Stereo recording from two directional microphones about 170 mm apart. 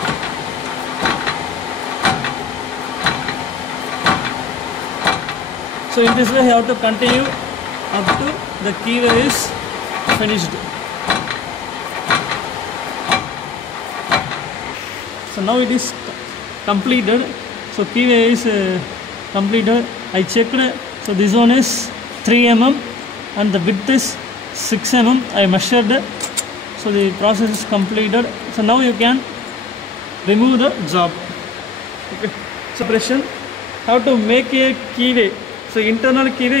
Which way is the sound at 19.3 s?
30° right (ahead or behind).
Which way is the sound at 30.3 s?
35° right (ahead or behind).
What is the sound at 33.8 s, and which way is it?
Speech, 35° right (ahead or behind).